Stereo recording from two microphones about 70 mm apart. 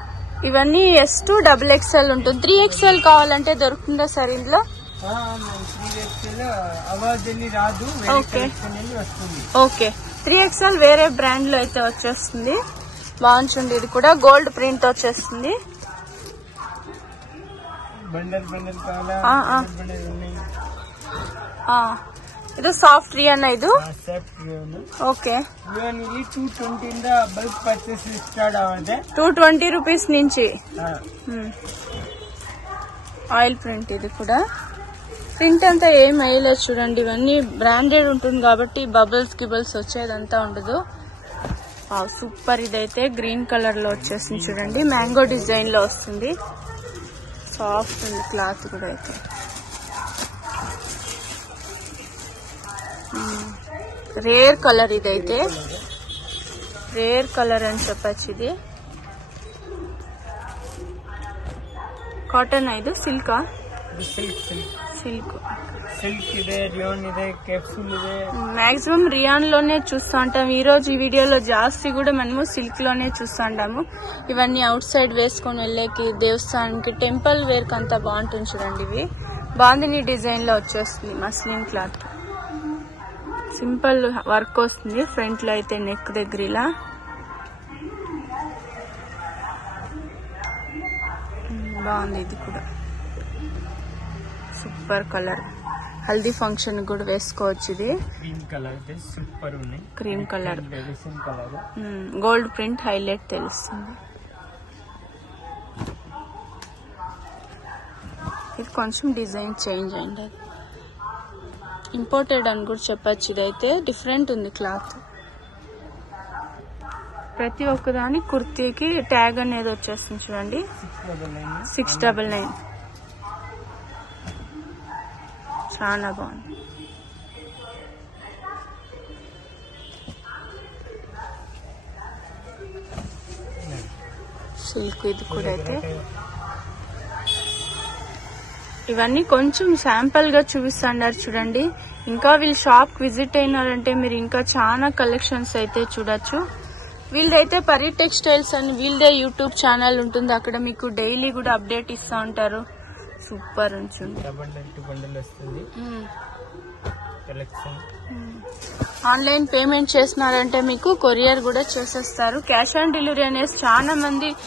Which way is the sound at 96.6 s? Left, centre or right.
Left.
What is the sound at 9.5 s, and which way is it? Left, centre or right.
A woman's voice, left.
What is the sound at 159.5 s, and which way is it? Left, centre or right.
A woman's voice, left.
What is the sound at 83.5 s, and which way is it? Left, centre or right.
A woman's voice, left.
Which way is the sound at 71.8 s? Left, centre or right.
Centre.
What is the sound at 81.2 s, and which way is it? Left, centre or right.
Speech, left.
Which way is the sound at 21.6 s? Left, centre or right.
Left.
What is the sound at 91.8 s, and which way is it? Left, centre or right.
Speech, left.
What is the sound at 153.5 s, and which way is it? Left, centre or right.
A woman's voice, left.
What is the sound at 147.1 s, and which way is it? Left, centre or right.
A woman's voice, left.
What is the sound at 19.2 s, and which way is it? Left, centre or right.
A woman's voice, left.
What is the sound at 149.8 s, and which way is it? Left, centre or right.
Speech, left.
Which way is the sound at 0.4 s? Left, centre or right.
Left.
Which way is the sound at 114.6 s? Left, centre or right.
Left.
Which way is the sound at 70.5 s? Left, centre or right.
Left.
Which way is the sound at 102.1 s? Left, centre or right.
Left.